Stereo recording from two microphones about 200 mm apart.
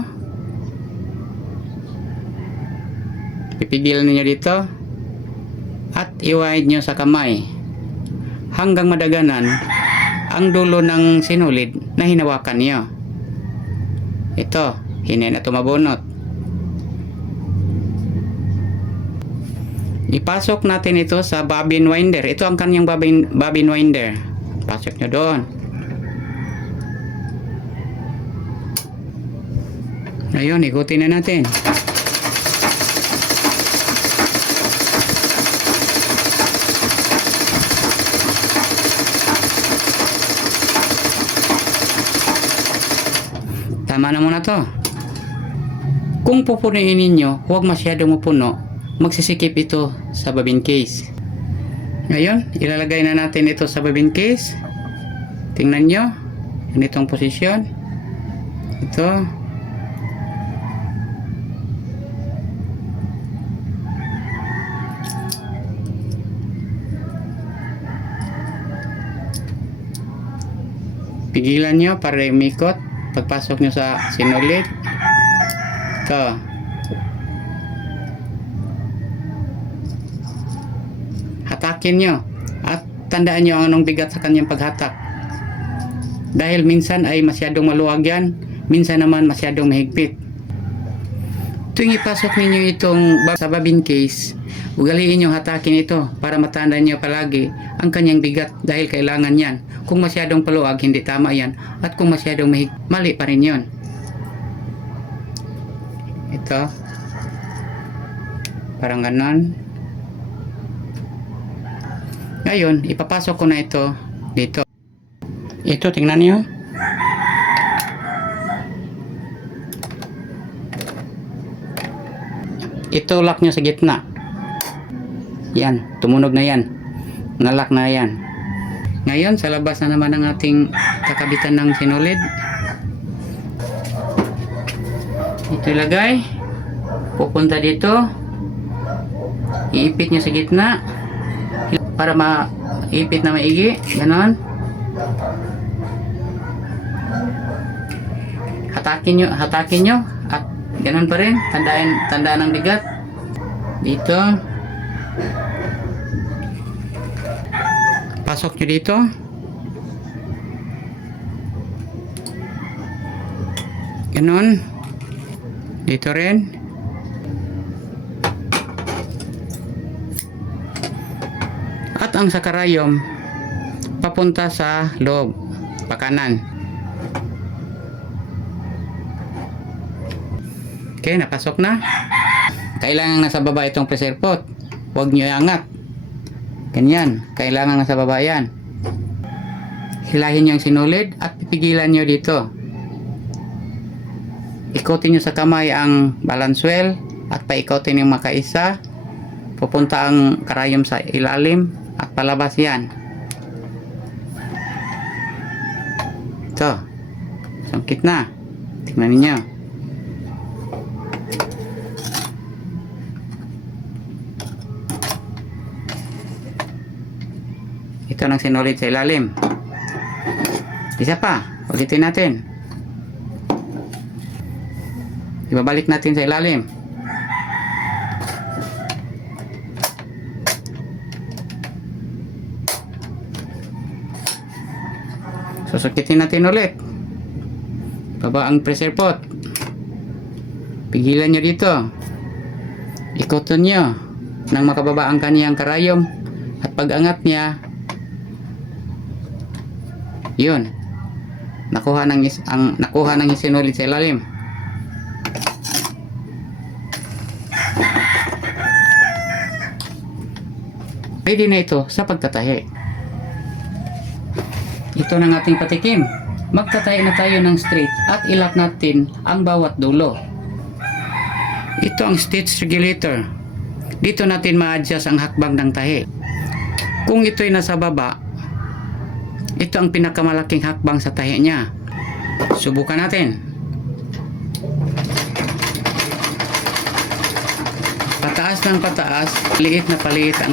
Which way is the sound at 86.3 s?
40° left (ahead or behind).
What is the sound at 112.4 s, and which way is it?
Speech, 40° left (ahead or behind).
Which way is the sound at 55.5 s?
45° left (ahead or behind).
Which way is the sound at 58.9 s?
45° left (ahead or behind).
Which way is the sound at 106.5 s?
45° left (ahead or behind).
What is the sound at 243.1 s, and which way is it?
Speech, 20° left (ahead or behind).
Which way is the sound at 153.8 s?
20° right (ahead or behind).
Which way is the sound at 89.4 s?
40° left (ahead or behind).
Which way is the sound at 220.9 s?
10° left (ahead or behind).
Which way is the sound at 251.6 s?
15° left (ahead or behind).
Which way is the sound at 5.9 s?
30° left (ahead or behind).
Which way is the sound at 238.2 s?
25° left (ahead or behind).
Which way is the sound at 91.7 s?
50° left (ahead or behind).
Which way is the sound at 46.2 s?
30° left (ahead or behind).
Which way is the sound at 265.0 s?
60° left (ahead or behind).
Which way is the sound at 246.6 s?
25° left (ahead or behind).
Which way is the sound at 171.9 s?
60° right (ahead or behind).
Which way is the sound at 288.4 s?
45° left (ahead or behind).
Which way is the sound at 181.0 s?
55° right (ahead or behind).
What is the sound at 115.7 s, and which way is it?
Speech, centre (ahead or behind).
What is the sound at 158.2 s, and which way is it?
Speech, 50° right (ahead or behind).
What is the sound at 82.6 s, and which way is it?
Speech, 40° left (ahead or behind).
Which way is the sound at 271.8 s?
40° left (ahead or behind).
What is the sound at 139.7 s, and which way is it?
A man's voice, 10° right (ahead or behind).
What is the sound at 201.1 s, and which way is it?
Speech, 10° left (ahead or behind).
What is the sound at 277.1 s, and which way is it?
Speech, 50° left (ahead or behind).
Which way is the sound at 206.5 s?
15° left (ahead or behind).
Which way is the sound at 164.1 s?
55° right (ahead or behind).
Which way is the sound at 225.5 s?
15° left (ahead or behind).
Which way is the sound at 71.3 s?
40° left (ahead or behind).